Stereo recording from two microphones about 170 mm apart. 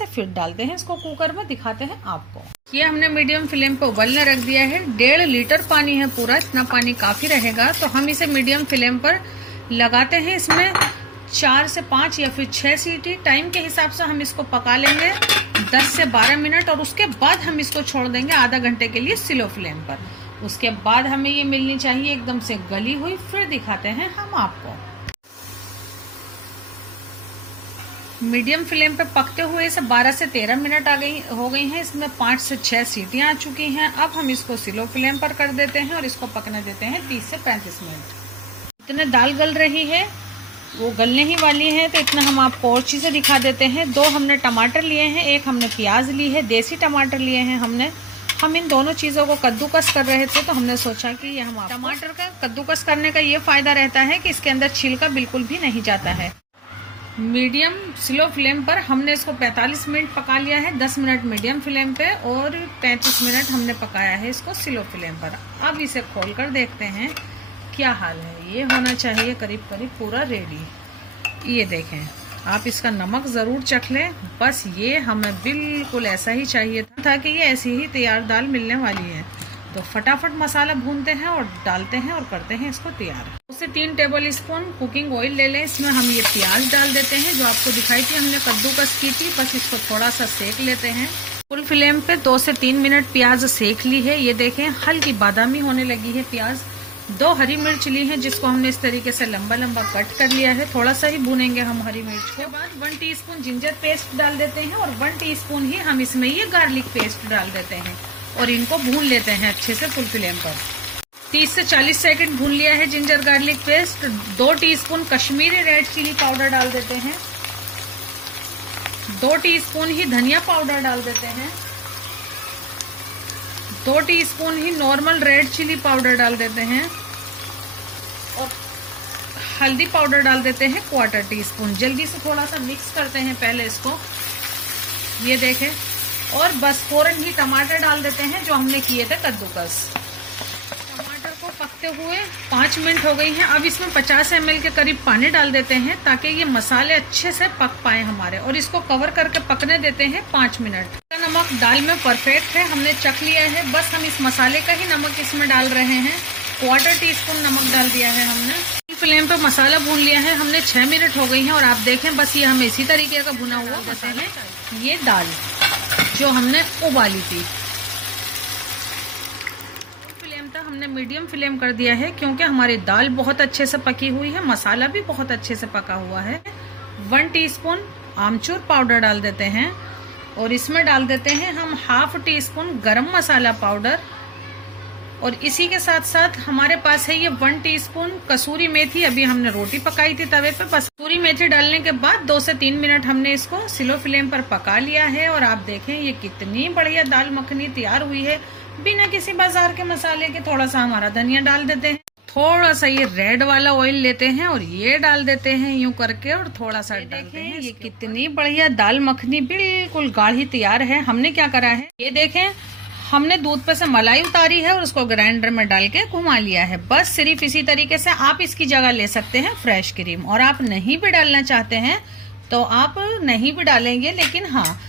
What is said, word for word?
फिर डालते हैं इसको कुकर में, दिखाते हैं आपको। ये हमने मीडियम फ्लेम पे उबलने रख दिया है। डेढ़ लीटर पानी है पूरा, इतना पानी काफी रहेगा। तो हम इसे मीडियम फ्लेम पर लगाते हैं। इसमें चार से पाँच या फिर छह सीटी टाइम के हिसाब से हम इसको पका लेंगे दस से बारह मिनट, और उसके बाद हम इसको छोड़ देंगे आधा घंटे के लिए स्लो फ्लेम पर। उसके बाद हमें ये मिलनी चाहिए एकदम से गली हुई, फिर दिखाते हैं हम आपको। मीडियम फ्लेम पे पकते हुए इसे बारह से तेरह मिनट आ गई हो गई हैं। इसमें पाँच से छह सीटियां आ चुकी हैं। अब हम इसको स्लो फ्लेम पर कर देते हैं और इसको पकने देते हैं तीस से पैंतीस मिनट। इतने दाल गल रही है, वो गलने ही वाली है, तो इतना हम आपको और चीज़ें दिखा देते हैं। दो हमने टमाटर लिए हैं, एक हमने प्याज ली है, देसी टमाटर लिए हैं हमने। हम इन दोनों चीज़ों को कद्दूकस कर रहे थे, तो हमने सोचा कि ये हम टमाटर का कद्दूकस करने का ये फ़ायदा रहता है कि इसके अंदर छिलका बिल्कुल भी नहीं जाता है। मीडियम स्लो फ्लेम पर हमने इसको पैंतालीस मिनट पका लिया है। दस मिनट मीडियम फ्लेम पे और पैंतीस मिनट हमने पकाया है इसको स्लो फ्लेम पर। अब इसे खोलकर देखते हैं क्या हाल है। ये होना चाहिए करीब करीब पूरा रेडी। ये देखें, आप इसका नमक ज़रूर चख लें। बस ये हमें बिल्कुल ऐसा ही चाहिए था कि ये ऐसी ही तैयार दाल मिलने वाली है। तो फटाफट मसाला भूनते हैं और डालते हैं और करते हैं इसको तैयार। उससे तीन टेबल स्पून कुकिंग ऑयल ले लें। इसमें हम ये प्याज डाल देते हैं जो आपको दिखाई थी हमने कद्दूकस की थी। बस इसको थोड़ा सा सेक लेते हैं। फुल फ्लेम पे दो से तीन मिनट प्याज सेक ली है। ये देखें हल्की बादामी होने लगी है प्याज। दो हरी मिर्च ली है जिसको हमने इस तरीके से लंबा लंबा कट कर लिया है। थोड़ा सा ही भूनेंगे हम हरी मिर्च के बाद वन टीस्पून जिंजर पेस्ट डाल देते हैं और वन टीस्पून ही हम इसमें ये गार्लिक पेस्ट डाल देते हैं और इनको भून लेते हैं अच्छे से फुल फ्लेम पर। तीस से चालीस सेकंड भून लिया है जिंजर गार्लिक पेस्ट। दो teaspoon Kashmiri red chilli powder डाल देते हैं। दो टीस्पून ही धनिया पाउडर डाल देते हैं। दो टीस्पून ही नॉर्मल रेड चिली पाउडर डाल देते हैं और हल्दी पाउडर डाल देते हैं क्वार्टर टी स्पून। जल्दी से थोड़ा सा मिक्स करते हैं पहले इसको, ये देखें। और बस फौरन ही टमाटर डाल देते हैं जो हमने किए थे कद्दूकस। टमाटर को पकते हुए पाँच मिनट हो गई हैं। अब इसमें पचास एम एल के करीब पानी डाल देते हैं ताकि ये मसाले अच्छे से पक पाए हमारे, और इसको कवर करके पकने देते हैं पाँच मिनट। नमक दाल में परफेक्ट है, हमने चख लिया है। बस हम इस मसाले का ही नमक इसमें डाल रहे हैं। क्वार्टर टी स्पून नमक डाल दिया है हमने। फ्लेम पे मसाला भून लिया है हमने। छह मिनट हो गई हैं और आप देखें बस ये हमें इसी तरीके का भुना हुआ मसाला है। ये दाल जो हमने उबाली थी, फ्लेम था हमने मीडियम फ्लेम कर दिया है क्योंकि हमारी दाल बहुत अच्छे से पकी हुई है, मसाला भी बहुत अच्छे से पका हुआ है। वन टीस्पून आमचूर पाउडर डाल देते हैं और इसमें डाल देते हैं हम हाफ टी स्पून गरम मसाला पाउडर, और इसी के साथ साथ हमारे पास है ये वन टीस्पून कसूरी मेथी। अभी हमने रोटी पकाई थी तवे पे, बस कसूरी मेथी डालने के बाद दो से तीन मिनट हमने इसको स्लो फ्लेम पर पका लिया है। और आप देखें ये कितनी बढ़िया दाल मखनी तैयार हुई है बिना किसी बाजार के मसाले के। थोड़ा सा हमारा धनिया डाल देते हैं, थोड़ा सा ये रेड वाला ऑयल लेते हैं और ये डाल देते हैं यूं करके, और थोड़ा सा डालते हैं। ये कितनी बढ़िया दाल मखनी बिल्कुल गाढ़ी तैयार है। हमने क्या करा है, ये देखें हमने दूध पे से मलाई उतारी है और उसको ग्राइंडर में डाल के घुमा लिया है। बस सिर्फ इसी तरीके से आप इसकी जगह ले सकते हैं फ्रेश क्रीम, और आप नहीं भी डालना चाहते हैं तो आप नहीं भी डालेंगे, लेकिन हाँ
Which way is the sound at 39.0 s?
55° right (ahead or behind).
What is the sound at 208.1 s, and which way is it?
A woman's voice, 55° right (ahead or behind).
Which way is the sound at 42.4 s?
40° right (ahead or behind).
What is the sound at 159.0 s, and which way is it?
A woman's voice, 60° right (ahead or behind).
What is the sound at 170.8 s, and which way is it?
A woman's voice, 65° right (ahead or behind).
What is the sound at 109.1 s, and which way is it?
Speech, 60° right (ahead or behind).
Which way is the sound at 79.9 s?
55° right (ahead or behind).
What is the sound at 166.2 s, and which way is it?
A woman's voice, 65° right (ahead or behind).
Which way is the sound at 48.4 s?
55° right (ahead or behind).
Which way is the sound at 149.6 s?
55° right (ahead or behind).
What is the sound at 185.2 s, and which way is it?
A woman's voice, 55° right (ahead or behind).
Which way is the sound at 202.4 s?
60° right (ahead or behind).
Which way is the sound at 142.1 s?
55° right (ahead or behind).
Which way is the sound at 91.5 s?
65° right (ahead or behind).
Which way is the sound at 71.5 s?
60° right (ahead or behind).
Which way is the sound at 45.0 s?
45° right (ahead or behind).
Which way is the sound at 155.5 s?
50° right (ahead or behind).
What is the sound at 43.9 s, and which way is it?
A woman's voice, 35° right (ahead or behind).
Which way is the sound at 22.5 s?
35° right (ahead or behind).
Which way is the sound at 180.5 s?
55° right (ahead or behind).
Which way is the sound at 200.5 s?
55° right (ahead or behind).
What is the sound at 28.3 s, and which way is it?
A woman's voice, 55° right (ahead or behind).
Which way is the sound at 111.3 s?
60° right (ahead or behind).